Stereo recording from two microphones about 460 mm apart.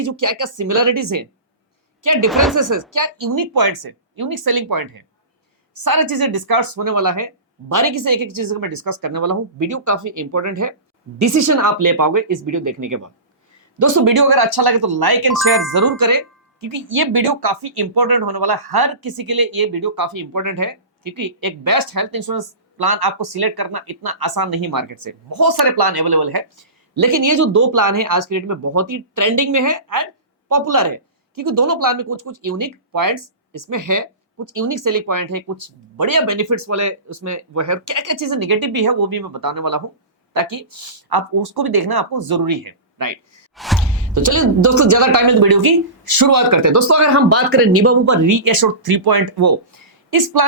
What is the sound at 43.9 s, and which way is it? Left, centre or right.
Speech, right.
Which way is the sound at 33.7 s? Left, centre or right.
Right.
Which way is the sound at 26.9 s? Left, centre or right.
Right.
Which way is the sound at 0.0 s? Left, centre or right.
Right.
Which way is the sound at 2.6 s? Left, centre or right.
Right.